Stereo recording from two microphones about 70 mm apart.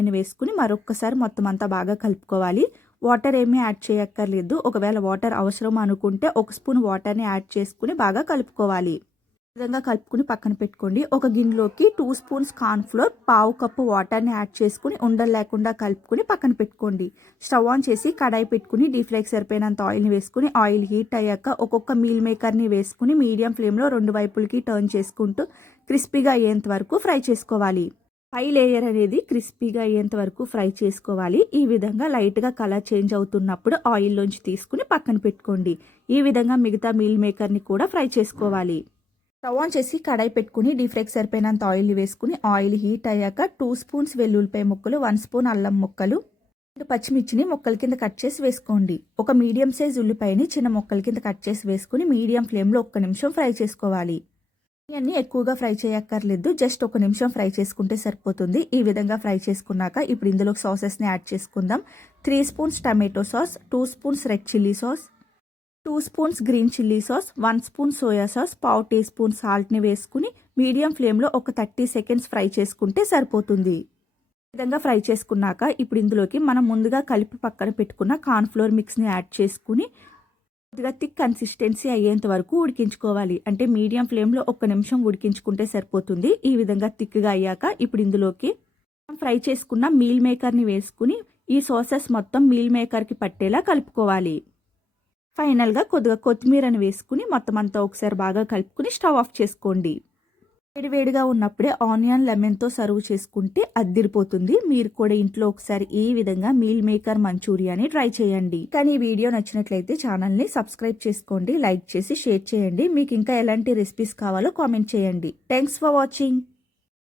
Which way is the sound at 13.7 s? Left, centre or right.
Left.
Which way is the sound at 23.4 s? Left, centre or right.
Left.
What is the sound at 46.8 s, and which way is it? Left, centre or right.
Speech, left.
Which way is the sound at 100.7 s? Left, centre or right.
Left.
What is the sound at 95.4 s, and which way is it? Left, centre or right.
Speech, left.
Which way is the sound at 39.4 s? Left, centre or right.
Left.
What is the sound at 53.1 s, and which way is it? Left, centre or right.
Speech, left.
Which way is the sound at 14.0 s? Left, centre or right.
Left.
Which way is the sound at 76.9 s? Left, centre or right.
Left.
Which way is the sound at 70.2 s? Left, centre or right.
Left.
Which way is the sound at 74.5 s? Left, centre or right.
Left.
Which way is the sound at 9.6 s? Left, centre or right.
Left.